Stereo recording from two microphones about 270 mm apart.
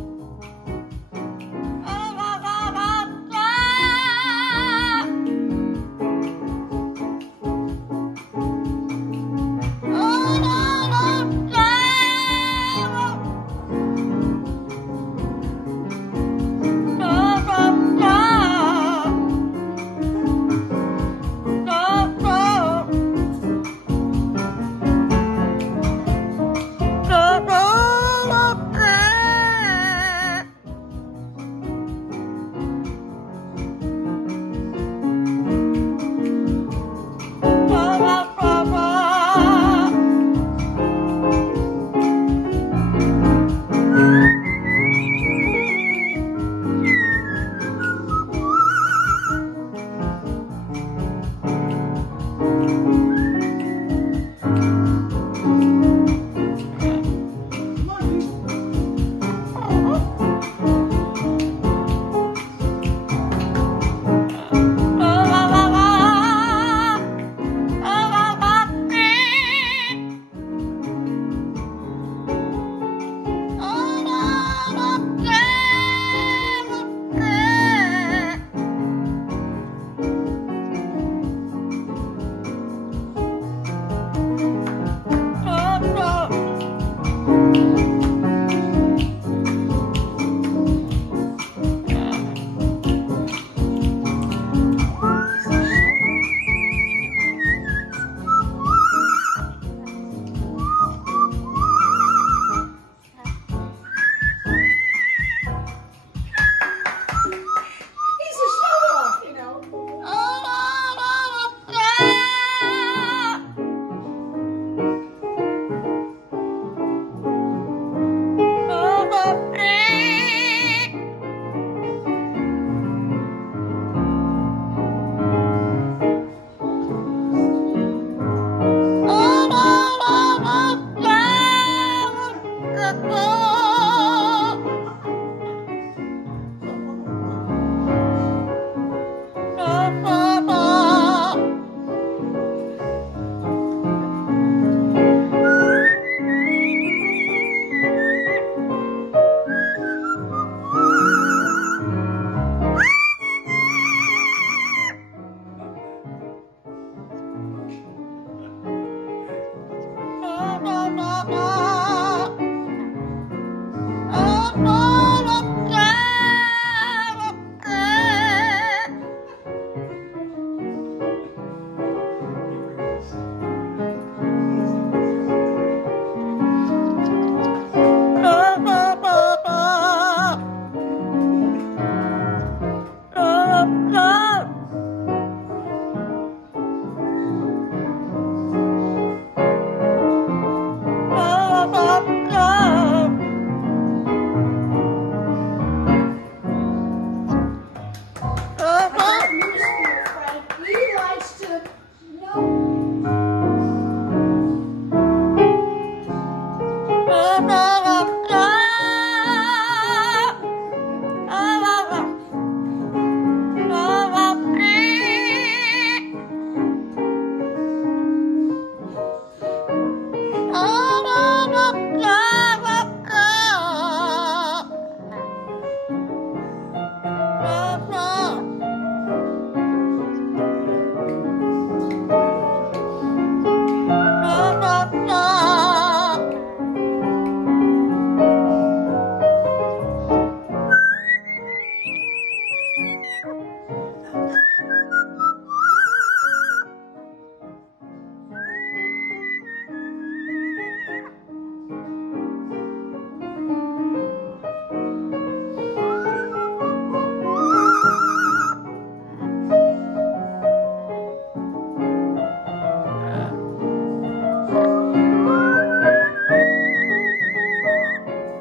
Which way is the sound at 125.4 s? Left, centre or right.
Centre.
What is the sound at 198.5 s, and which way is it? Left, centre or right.
Music, centre.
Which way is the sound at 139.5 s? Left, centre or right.
Centre.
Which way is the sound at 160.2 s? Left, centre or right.
Centre.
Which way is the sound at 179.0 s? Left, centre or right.
Centre.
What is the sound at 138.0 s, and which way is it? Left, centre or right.
Music, centre.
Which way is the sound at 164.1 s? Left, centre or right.
Centre.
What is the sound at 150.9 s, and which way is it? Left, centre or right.
Music, centre.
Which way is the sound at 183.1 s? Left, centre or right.
Centre.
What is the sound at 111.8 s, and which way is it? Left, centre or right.
Music, centre.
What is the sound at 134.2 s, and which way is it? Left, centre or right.
Music, centre.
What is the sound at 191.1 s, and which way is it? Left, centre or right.
Music, centre.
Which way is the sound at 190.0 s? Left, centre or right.
Centre.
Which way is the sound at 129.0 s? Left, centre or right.
Centre.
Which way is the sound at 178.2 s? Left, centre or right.
Centre.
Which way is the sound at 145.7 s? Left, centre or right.
Centre.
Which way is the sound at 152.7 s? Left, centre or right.
Centre.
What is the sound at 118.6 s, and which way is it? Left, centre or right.
Music, centre.